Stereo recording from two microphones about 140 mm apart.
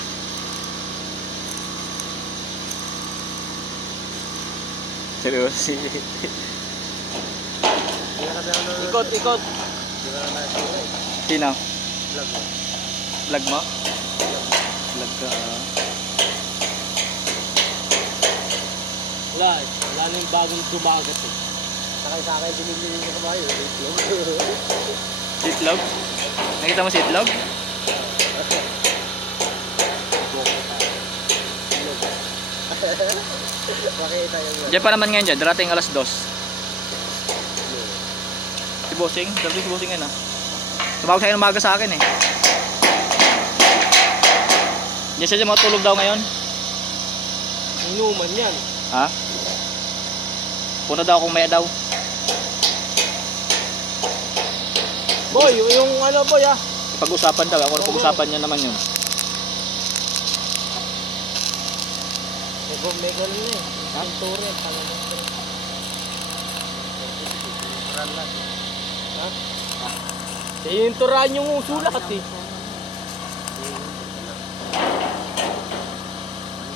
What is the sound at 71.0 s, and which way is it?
Speech, 40° right (ahead or behind).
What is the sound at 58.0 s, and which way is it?
Speech, 15° left (ahead or behind).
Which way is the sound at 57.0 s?
15° left (ahead or behind).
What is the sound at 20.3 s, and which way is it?
Speech, 90° right.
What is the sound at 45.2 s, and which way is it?
Speech, 5° left (ahead or behind).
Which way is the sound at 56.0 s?
55° right (ahead or behind).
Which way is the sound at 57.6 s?
20° left (ahead or behind).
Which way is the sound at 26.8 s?
5° left (ahead or behind).